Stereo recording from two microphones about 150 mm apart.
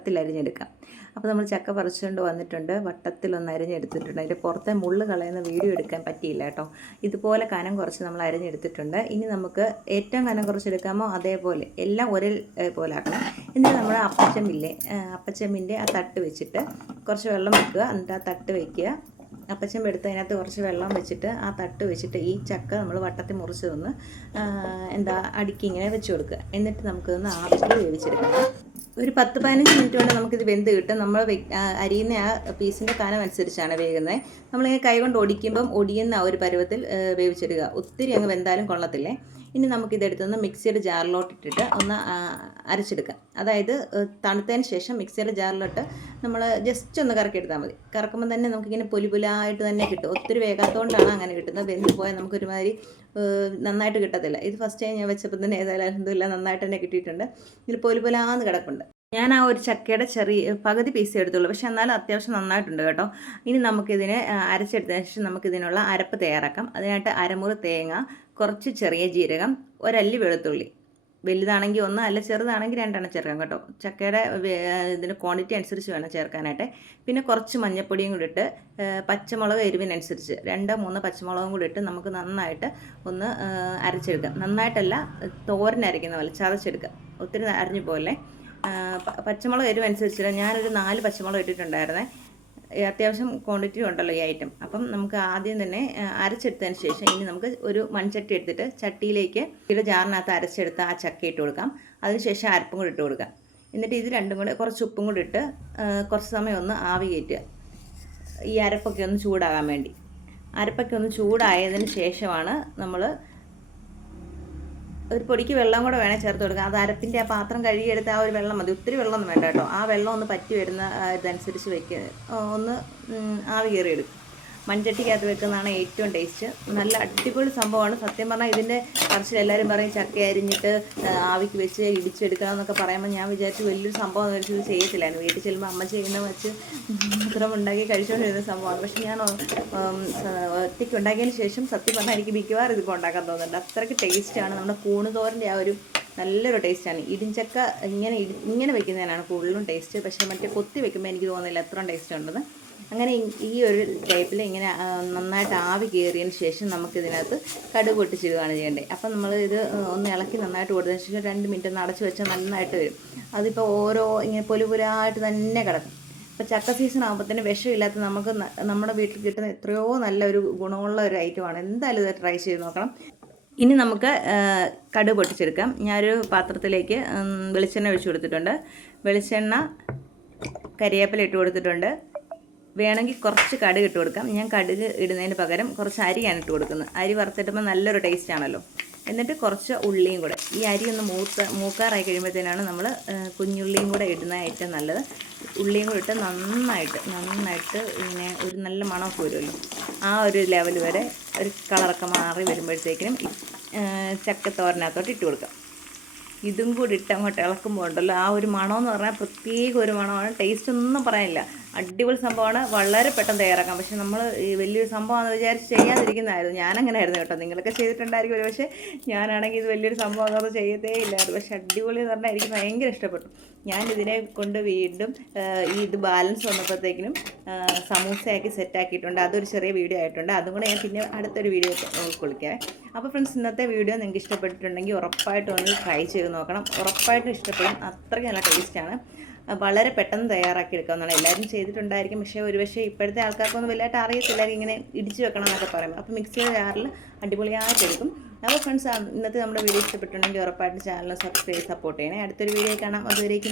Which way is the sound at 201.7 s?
20° right (ahead or behind).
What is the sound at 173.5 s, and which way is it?
Speech, centre (ahead or behind).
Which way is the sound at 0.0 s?
15° right (ahead or behind).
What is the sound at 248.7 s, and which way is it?
Speech, 20° right (ahead or behind).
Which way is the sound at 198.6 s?
15° right (ahead or behind).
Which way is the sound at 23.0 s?
20° right (ahead or behind).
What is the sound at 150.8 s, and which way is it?
Dishes, 20° right (ahead or behind).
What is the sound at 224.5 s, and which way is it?
Speech, 15° right (ahead or behind).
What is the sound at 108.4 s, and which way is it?
Speech, 15° right (ahead or behind).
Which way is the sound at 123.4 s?
15° right (ahead or behind).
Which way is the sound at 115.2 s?
15° right (ahead or behind).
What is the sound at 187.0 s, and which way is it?
Speech, 15° right (ahead or behind).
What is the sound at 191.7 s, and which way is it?
Speech, 20° right (ahead or behind).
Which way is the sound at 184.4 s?
15° right (ahead or behind).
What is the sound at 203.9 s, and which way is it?
Speech, 10° right (ahead or behind).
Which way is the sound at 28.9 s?
15° right (ahead or behind).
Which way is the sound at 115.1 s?
15° right (ahead or behind).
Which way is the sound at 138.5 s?
20° right (ahead or behind).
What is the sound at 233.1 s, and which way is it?
Speech, 20° right (ahead or behind).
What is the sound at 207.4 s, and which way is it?
Speech, 15° right (ahead or behind).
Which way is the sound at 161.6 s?
20° right (ahead or behind).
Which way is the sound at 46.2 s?
25° right (ahead or behind).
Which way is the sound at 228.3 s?
20° right (ahead or behind).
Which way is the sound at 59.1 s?
10° right (ahead or behind).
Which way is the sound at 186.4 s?
30° right (ahead or behind).